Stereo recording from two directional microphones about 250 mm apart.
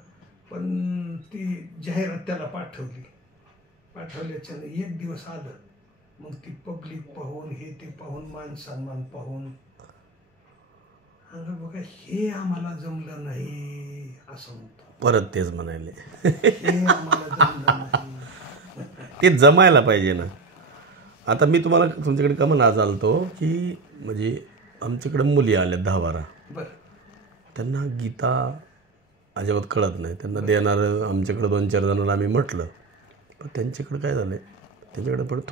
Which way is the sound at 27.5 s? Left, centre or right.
Right.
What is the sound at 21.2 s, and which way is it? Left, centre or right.
Speech, right.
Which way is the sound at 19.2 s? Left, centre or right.
Right.